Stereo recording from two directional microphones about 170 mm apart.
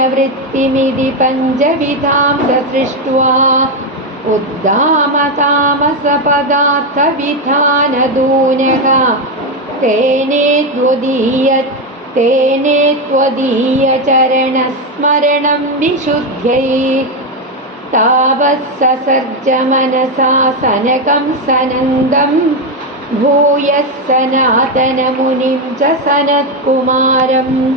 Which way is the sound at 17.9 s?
50° right (ahead or behind).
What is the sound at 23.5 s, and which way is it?
A woman's voice, 50° right (ahead or behind).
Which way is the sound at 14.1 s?
50° right (ahead or behind).